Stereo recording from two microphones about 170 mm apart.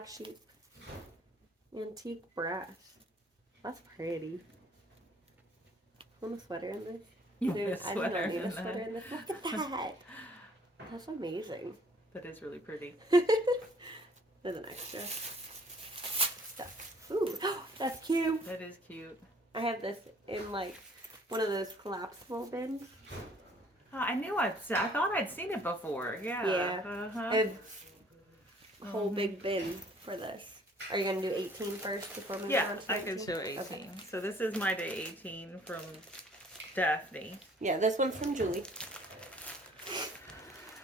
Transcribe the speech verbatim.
sheep. Antique brass. That's pretty. Want a sweater in this? You Dude, a sweater I don't need a sweater that. in this. Look at that. That's amazing. That is really pretty. There's an extra stuff. Ooh, that's cute. That is cute. I have this in like one of those collapsible bins. Oh, I knew I'd. I thought I'd seen it before. Yeah. Yeah. Uh-huh. A whole um, big bin for this. Are you gonna do eighteen first before we yeah, move on to nineteen? I can show eighteen. Okay. So this is my day eighteen from Daphne. Yeah, this one's from Julie.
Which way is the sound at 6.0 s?
25° right (ahead or behind).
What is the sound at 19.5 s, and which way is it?
A woman's voice, 35° right (ahead or behind).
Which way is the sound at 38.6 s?
5° left (ahead or behind).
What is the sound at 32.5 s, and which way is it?
Speech, 15° left (ahead or behind).